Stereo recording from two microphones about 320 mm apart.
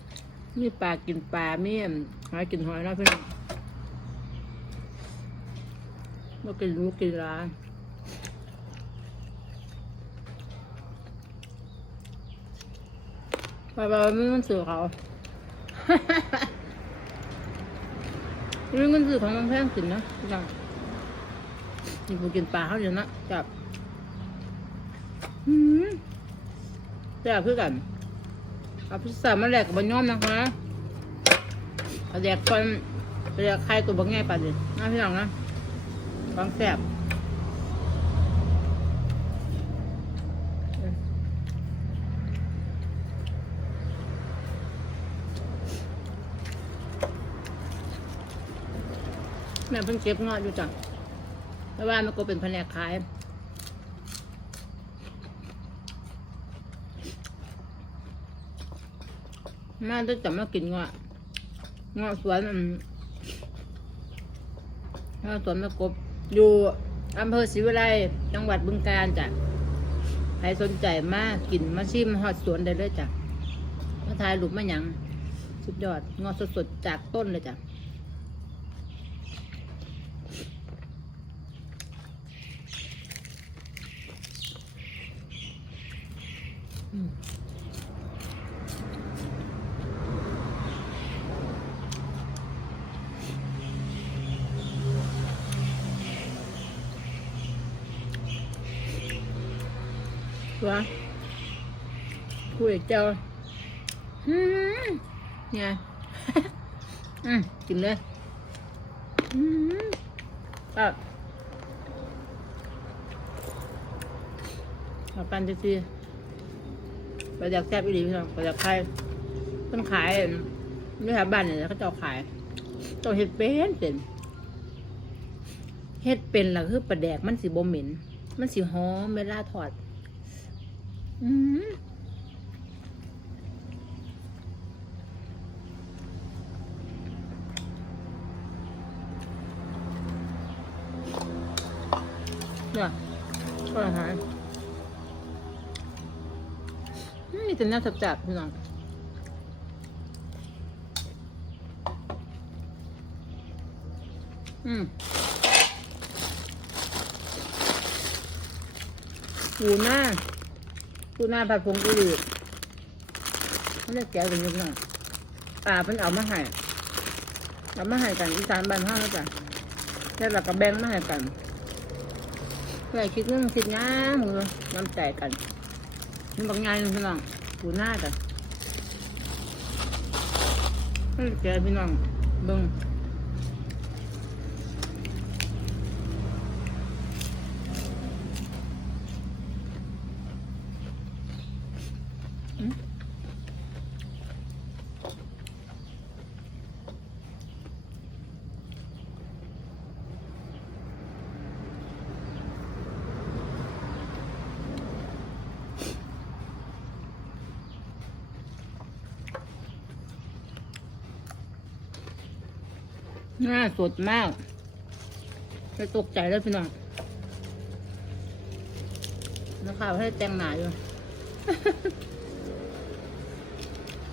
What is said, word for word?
มีปลากินปลามีหากินหอยนะเพื่อนมากินลูกกินร้านไปไปไม่มันสื่อเขาเรื่องเงินสื่อของมันแพงสินนะจังนี่ผมกินปลาเขาอยู่นะจับอืมจับเพื่อกันเอาพิซซ่ามาแหลกกับบะย่อมนะคะเอาแดกฟันไปแดกไข่ตัวบางแง่ปัดเลยน่าพี่น้องนะบางแสบแม่เพิ่งเก็บงออยู่จังเพราะว่ามันก็เป็นแผนกขายแม่จะจับมากินงองอสวนงอสวนแม่กบอยู่อำเภอศรีวิไลจังหวัดบึงกาฬจ้ะใครสนใจมากินมาชิมฮอดสวนได้เลยจ้ะมาถ่ายรูปมาหยังสุดยอดงอสดๆจากต้นเลยจ้ะวะคุยเจ้าอืมเนี่ยอืมกินเลยอืมอ่ะเอาปันจะซีไปจากแซ่บอีหลีพี่น้องไปจากใครคนขายนี่ค่ะบ้านเนี่ยเขาจะขายต้องเฮ็ดเป็นเป็นเฮ็ดเป็นล่ะคือปลาแดกมันสีบ่เหม็นมันสีหอมเวลาทอดอืมเนี่ยก็อาหารมีแต่น่าจับๆพี่น้องอืมปูหน้าปูหน้าผัดผงกะหรี่มันจะแก่เป็นยังไงป่าเพิ่นเอามาให้เอามาให้กันอีสานบ้านห้างจ้ะแล้วเราก็แบ่งมาให้กันเพื่อคิดเรื่องคิดงานมือน้ำใจกันมันบางงานพี่น้องปูหน้าจ้ะมันแก่พี่น้องเบิ่งน่าสดมากจะตกใจแล้วพี่น้องนะคะให้แต่งหนาอยู่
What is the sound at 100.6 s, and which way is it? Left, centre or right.
Speech, centre.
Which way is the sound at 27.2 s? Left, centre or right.
Centre.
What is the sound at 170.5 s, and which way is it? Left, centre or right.
Speech, centre.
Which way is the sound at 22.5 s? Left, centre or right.
Centre.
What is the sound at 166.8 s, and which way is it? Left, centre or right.
Crumpling, centre.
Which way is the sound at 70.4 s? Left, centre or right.
Centre.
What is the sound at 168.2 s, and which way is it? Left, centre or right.
Speech, centre.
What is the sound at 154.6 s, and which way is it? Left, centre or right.
Speech, centre.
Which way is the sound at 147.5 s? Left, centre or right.
Centre.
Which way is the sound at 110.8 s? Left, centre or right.
Centre.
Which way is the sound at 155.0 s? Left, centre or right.
Centre.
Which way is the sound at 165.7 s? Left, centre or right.
Centre.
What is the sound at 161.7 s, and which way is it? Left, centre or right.
Speech, centre.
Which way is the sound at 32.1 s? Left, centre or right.
Centre.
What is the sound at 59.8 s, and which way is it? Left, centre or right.
Speech, centre.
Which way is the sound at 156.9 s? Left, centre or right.
Centre.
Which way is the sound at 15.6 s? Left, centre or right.
Centre.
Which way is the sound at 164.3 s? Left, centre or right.
Centre.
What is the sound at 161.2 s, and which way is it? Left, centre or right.
Speech, centre.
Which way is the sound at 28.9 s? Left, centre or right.
Centre.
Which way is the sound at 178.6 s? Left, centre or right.
Centre.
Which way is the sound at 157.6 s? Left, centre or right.
Centre.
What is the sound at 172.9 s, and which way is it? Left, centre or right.
Speech, centre.